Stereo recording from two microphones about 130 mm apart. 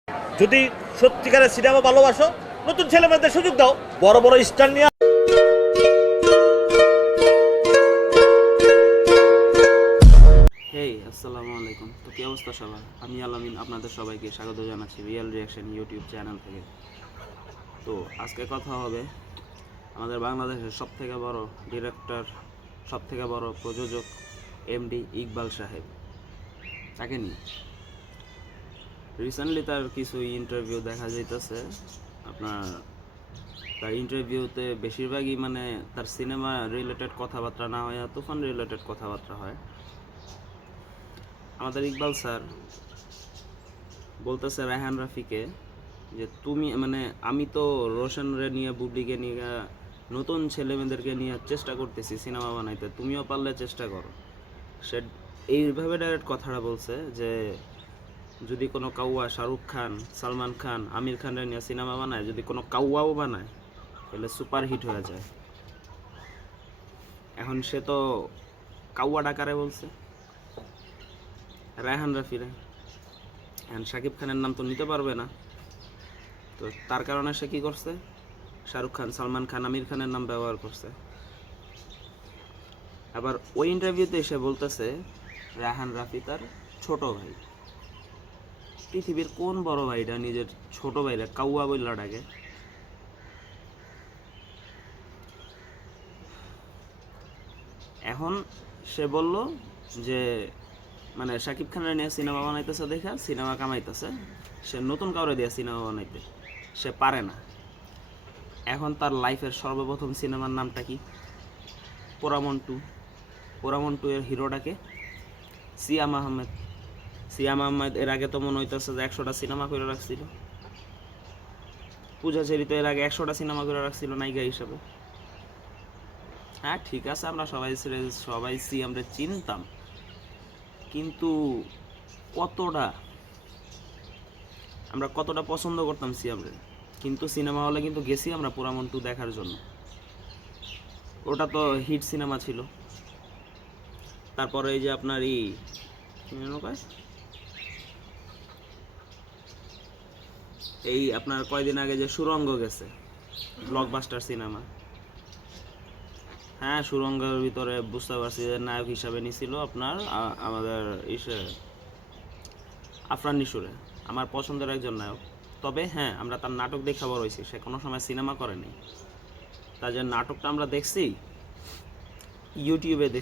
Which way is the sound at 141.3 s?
10° left (ahead or behind).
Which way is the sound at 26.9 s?
15° left (ahead or behind).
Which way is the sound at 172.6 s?
15° left (ahead or behind).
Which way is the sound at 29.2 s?
15° left (ahead or behind).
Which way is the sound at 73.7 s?
10° left (ahead or behind).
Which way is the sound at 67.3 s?
10° left (ahead or behind).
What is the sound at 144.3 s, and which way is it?
Speech, 10° left (ahead or behind).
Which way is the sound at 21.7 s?
15° left (ahead or behind).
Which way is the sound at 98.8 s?
15° left (ahead or behind).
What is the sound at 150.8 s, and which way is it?
Speech, 20° left (ahead or behind).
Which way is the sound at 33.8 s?
15° left (ahead or behind).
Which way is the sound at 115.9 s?
15° left (ahead or behind).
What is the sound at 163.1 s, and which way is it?
Speech, 15° left (ahead or behind).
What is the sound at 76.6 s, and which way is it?
Speech, 10° left (ahead or behind).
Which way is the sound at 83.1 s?
15° left (ahead or behind).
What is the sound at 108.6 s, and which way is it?
Speech, 15° left (ahead or behind).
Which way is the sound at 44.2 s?
15° left (ahead or behind).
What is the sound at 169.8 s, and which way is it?
Speech, 15° left (ahead or behind).